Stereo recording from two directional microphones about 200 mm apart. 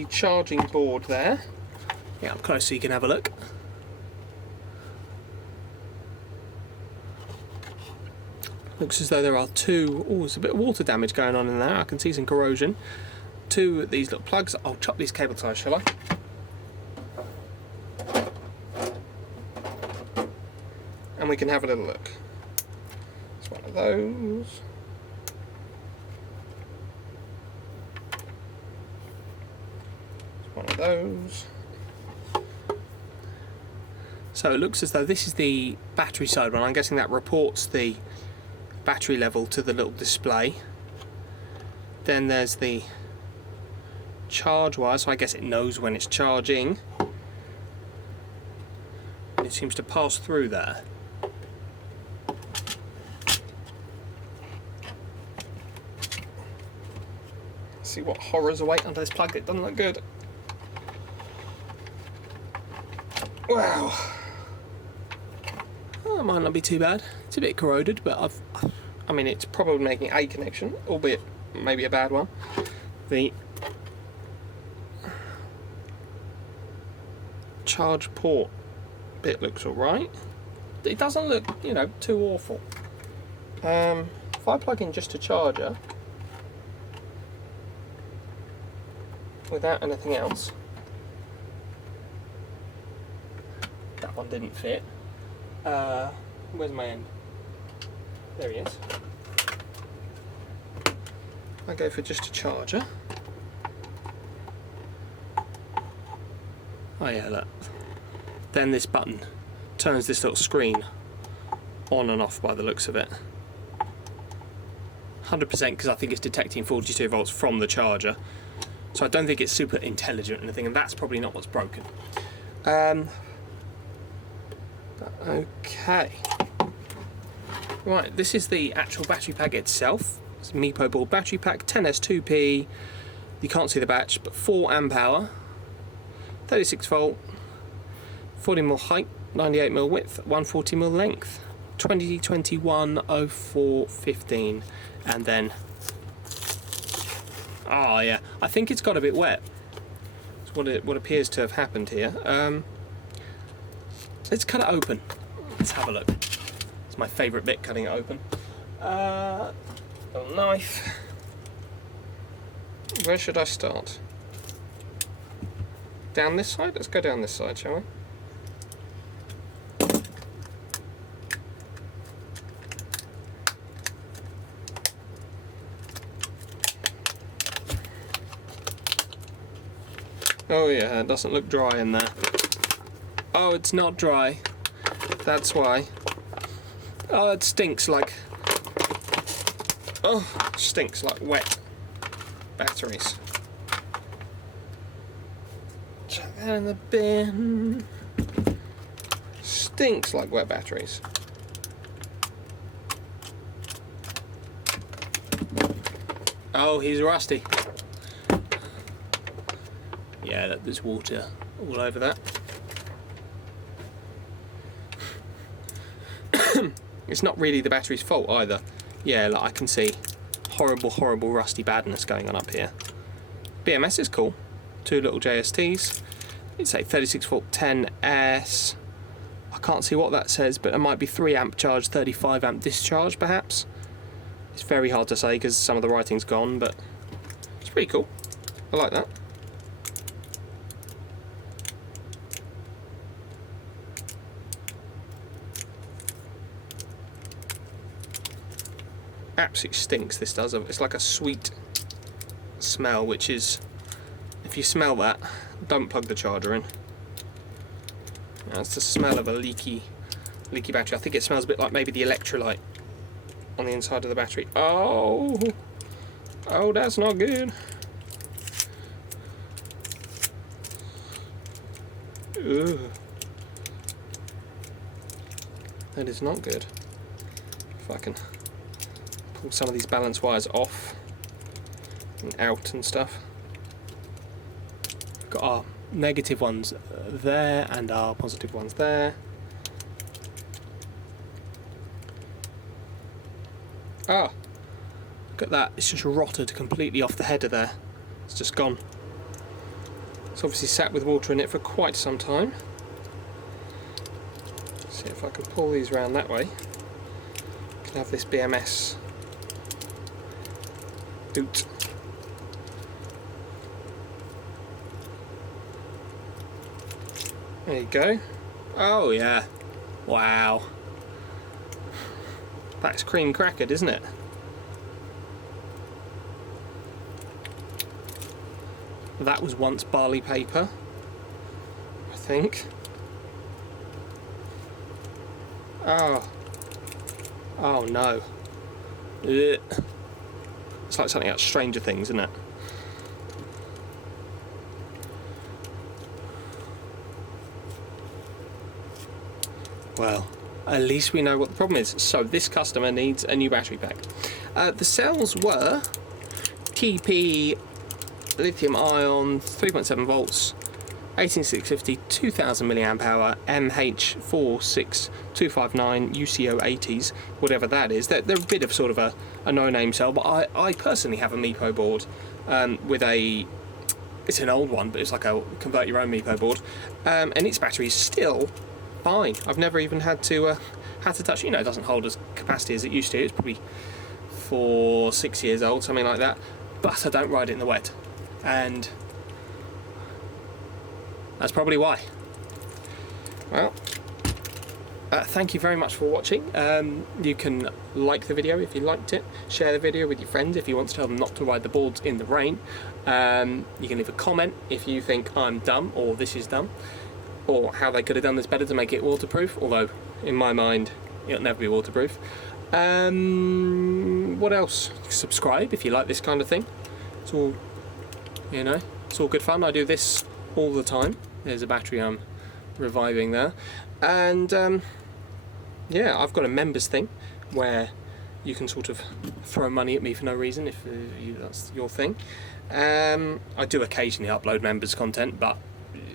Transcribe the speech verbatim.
charging board there. Yeah, up close so you can have a look. Looks as though there are two, oh, there's a bit of water damage going on in there, I can see some corrosion. Two of these little plugs. I'll chop these cable ties, shall I? And we can have a little look. It's one of those. It's one of those. So it looks as though this is the battery side one. I'm guessing that reports the battery level to the little display. Then there's the charge wire, so I guess it knows when it's charging. And it seems to pass through there. Let's see what horrors await under this plug. It doesn't look good. Wow. Oh, it might not be too bad. It's a bit corroded, but I've, I mean, it's probably making a connection, albeit maybe a bad one. The charge port bit looks alright. It doesn't look, you know, too awful. Um, if I plug in just a charger without anything else, that one didn't fit. Uh, where's my end? There he is. I go for just a charger. Oh yeah, look. Then this button turns this little screen on and off by the looks of it. one hundred percent because I think it's detecting forty-two volts from the charger. So I don't think it's super intelligent or anything, and that's probably not what's broken. Um, okay. Right, this is the actual battery pack itself. It's a Meepo board battery pack, ten S two P. You can't see the batch, but four amp hour, thirty-six volt, forty mil height, ninety-eight mil width, one hundred forty mil length, twenty twenty-one oh four fifteen, and then, oh yeah, I think it's got a bit wet. That's what it what appears to have happened here. Um, let's cut it open. Let's have a look. It's my favourite bit, cutting it open. Uh, a knife. Where should I start? Down this side? Let's go down this side, shall we? Oh yeah, it doesn't look dry in there. Oh, it's not dry. That's why. Oh, it stinks like... Oh, it stinks like wet batteries. Chuck that in the bin. Stinks like wet batteries. Oh, he's rusty. Yeah, look, there's water all over that. It's not really the battery's fault either. Yeah, like I can see horrible, horrible rusty badness going on up here. B M S is cool. Two little J S Ts. It's a thirty-six volt ten S. I can't see what that says, but it might be three amp charge, thirty-five amp discharge perhaps. It's very hard to say because some of the writing's gone, but it's pretty cool. I like that. Absolutely stinks, this does. It's like a sweet smell, which is, if you smell that, don't plug the charger in. That's the smell of a leaky leaky battery. I think it smells a bit like maybe the electrolyte on the inside of the battery. Oh, oh, that's not good. Ugh. That is not good. If I can pull some of these balance wires off and out and stuff. Got our negative ones there and our positive ones there. Ah, look at that, it's just rotted completely off the header there. It's just gone. It's obviously sat with water in it for quite some time. Let's see if I can pull these around that way. I can have this B M S boot. There you go. Oh yeah. Wow. That's cream crackered, isn't it? That was once barley paper, I think. Oh. Oh no. Ugh. It's like something out of Stranger Things, isn't it? Well, at least we know what the problem is. So this customer needs a new battery pack. Uh, the cells were T P lithium ion, three point seven volts, eighteen six fifty, two thousand milliamp hour, M H four six two five nine, U C O eighties, whatever that is. They're, they're a bit of sort of a, a no-name cell, but I, I personally have a Meepo board um, with a, it's an old one, but it's like a convert your own Meepo board, um, and its battery is still fine. I've never even had to uh, had to touch it. You know, it doesn't hold as capacity as it used to. It's probably four, six years old, something like that. But I don't ride it in the wet, and that's probably why. Well, uh, thank you very much for watching. Um, you can like the video if you liked it, share the video with your friends if you want to tell them not to ride the boards in the rain. Um, you can leave a comment if you think I'm dumb or this is dumb, or how they could have done this better to make it waterproof, although in my mind it'll never be waterproof. Um, what else? Subscribe if you like this kind of thing. It's all, you know, it's all good fun. I do this all the time. There's a battery I'm reviving there. And um, yeah, I've got a members thing where you can sort of throw money at me for no reason if uh, you, that's your thing. Um, I do occasionally upload members content, but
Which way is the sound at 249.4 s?
55° right (ahead or behind).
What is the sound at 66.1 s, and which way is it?
Speech, 60° right (ahead or behind).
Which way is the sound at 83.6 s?
40° right (ahead or behind).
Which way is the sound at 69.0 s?
55° right (ahead or behind).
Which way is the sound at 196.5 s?
55° right (ahead or behind).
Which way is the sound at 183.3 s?
55° right (ahead or behind).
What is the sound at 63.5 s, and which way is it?
Speech, 45° right (ahead or behind).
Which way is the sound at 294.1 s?
45° right (ahead or behind).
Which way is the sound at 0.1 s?
45° right (ahead or behind).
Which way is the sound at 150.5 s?
60° right (ahead or behind).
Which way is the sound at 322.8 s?
55° right (ahead or behind).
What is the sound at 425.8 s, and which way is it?
Speech, 60° right (ahead or behind).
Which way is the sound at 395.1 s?
55° right (ahead or behind).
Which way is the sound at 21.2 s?
55° right (ahead or behind).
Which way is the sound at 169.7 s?
10° right (ahead or behind).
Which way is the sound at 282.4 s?
50° right (ahead or behind).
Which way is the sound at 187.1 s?
50° right (ahead or behind).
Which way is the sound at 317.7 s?
50° right (ahead or behind).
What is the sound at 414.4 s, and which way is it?
Speech, 55° right (ahead or behind).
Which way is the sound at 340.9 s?
55° right (ahead or behind).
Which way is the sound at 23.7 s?
50° right (ahead or behind).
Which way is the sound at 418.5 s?
65° right (ahead or behind).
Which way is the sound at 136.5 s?
55° right (ahead or behind).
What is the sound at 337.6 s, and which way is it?
Speech, 55° right (ahead or behind).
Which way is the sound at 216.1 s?
55° right (ahead or behind).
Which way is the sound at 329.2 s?
50° right (ahead or behind).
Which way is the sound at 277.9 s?
50° right (ahead or behind).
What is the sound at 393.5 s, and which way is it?
Speech, 55° right (ahead or behind).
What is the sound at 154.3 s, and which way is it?
Speech, 55° right (ahead or behind).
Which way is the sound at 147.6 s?
60° right (ahead or behind).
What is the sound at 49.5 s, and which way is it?
Speech, 60° right (ahead or behind).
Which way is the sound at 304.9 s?
50° right (ahead or behind).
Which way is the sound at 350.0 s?
55° right (ahead or behind).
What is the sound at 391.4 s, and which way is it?
Speech, 60° right (ahead or behind).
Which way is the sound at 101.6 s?
60° right (ahead or behind).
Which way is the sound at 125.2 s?
50° right (ahead or behind).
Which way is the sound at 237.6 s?
55° right (ahead or behind).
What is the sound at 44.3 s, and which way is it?
Speech, 55° right (ahead or behind).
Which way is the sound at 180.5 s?
50° right (ahead or behind).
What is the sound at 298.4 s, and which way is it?
Speech, 50° right (ahead or behind).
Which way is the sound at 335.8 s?
50° right (ahead or behind).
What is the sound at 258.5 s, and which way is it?
Speech, 55° right (ahead or behind).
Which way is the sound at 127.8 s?
55° right (ahead or behind).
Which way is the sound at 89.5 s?
20° right (ahead or behind).